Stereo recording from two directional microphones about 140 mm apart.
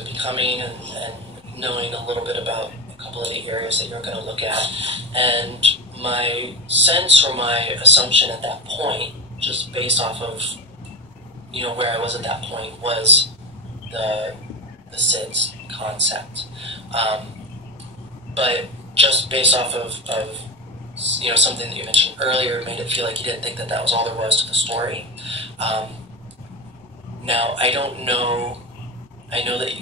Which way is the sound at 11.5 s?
40° right (ahead or behind).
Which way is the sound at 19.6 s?
40° right (ahead or behind).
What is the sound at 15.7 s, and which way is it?
Speech, 45° right (ahead or behind).